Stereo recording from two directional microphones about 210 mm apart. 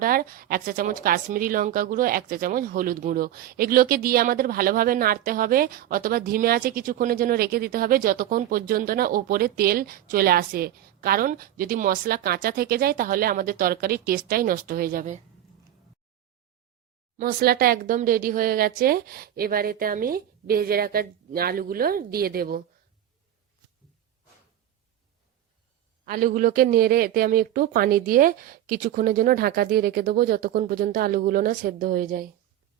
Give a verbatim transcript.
Powder, এক চা চামচ কাশ্মীরি লঙ্কা গুঁড়ো, এক চা চামচ হলুদ গুঁড়ো। এগুলোকে দিয়ে আমাদের ভালোভাবে নাড়তে হবে অথবা ধিমে আঁচে কিছুক্ষণের জন্য রেখে দিতে হবে যতক্ষণ পর্যন্ত না ওপরে তেল চলে আসে, কারণ যদি মশলা কাঁচা থেকে যায় তাহলে আমাদের তরকারির টেস্টটাই নষ্ট হয়ে যাবে। মশলাটা একদম রেডি হয়ে গেছে, এবার এতে আমি ভেজে রাখা আলুগুলো দিয়ে দেব। আলুগুলোকে নেড়ে এতে আমি একটু পানি দিয়ে কিছুক্ষণের জন্য ঢাকা দিয়ে রেখে দেবো যতক্ষণ পর্যন্ত আলুগুলো না সেদ্ধ হয়ে যায়।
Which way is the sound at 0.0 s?
45° right (ahead or behind).